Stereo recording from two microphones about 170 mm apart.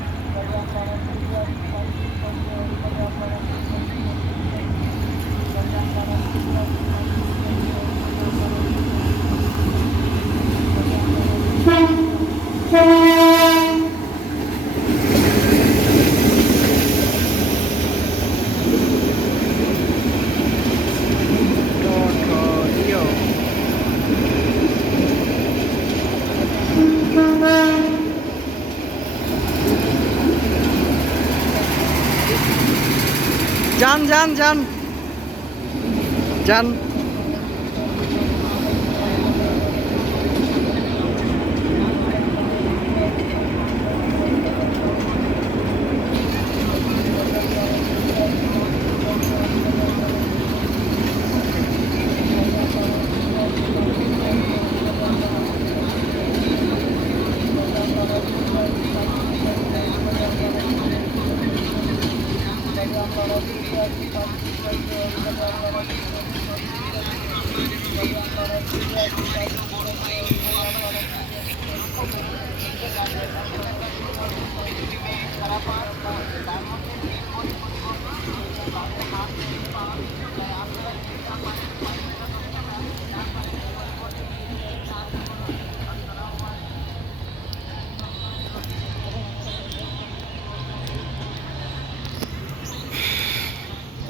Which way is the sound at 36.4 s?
5° left (ahead or behind).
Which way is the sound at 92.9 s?
15° left (ahead or behind).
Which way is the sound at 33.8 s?
5° left (ahead or behind).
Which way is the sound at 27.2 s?
25° left (ahead or behind).